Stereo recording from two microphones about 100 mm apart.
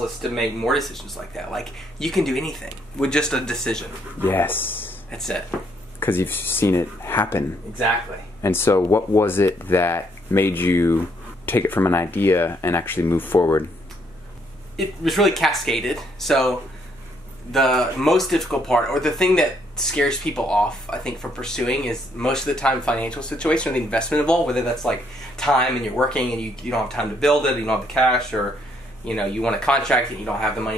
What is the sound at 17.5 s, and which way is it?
Speech, 5° left (ahead or behind).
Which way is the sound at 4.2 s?
20° left (ahead or behind).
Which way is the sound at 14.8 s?
Centre (ahead or behind).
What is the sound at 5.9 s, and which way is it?
Speech, 20° left (ahead or behind).